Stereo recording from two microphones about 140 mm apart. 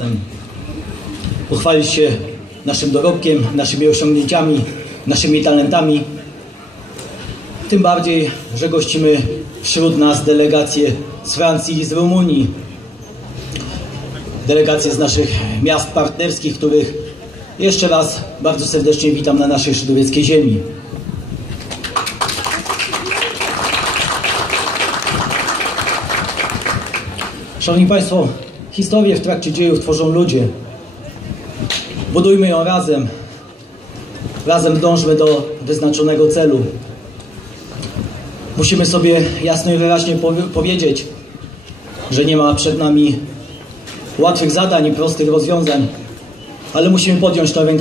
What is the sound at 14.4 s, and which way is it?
A man's voice, 45° left (ahead or behind).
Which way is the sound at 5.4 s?
55° left (ahead or behind).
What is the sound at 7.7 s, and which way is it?
A man's voice, 55° left (ahead or behind).